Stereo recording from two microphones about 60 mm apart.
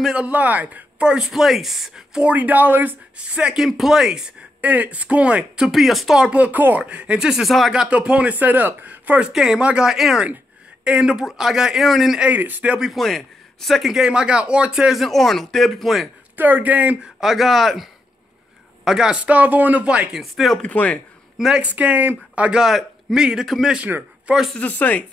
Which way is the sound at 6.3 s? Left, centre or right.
Right.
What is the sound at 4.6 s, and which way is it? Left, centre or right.
Speech, right.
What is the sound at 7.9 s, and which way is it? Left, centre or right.
Speech, right.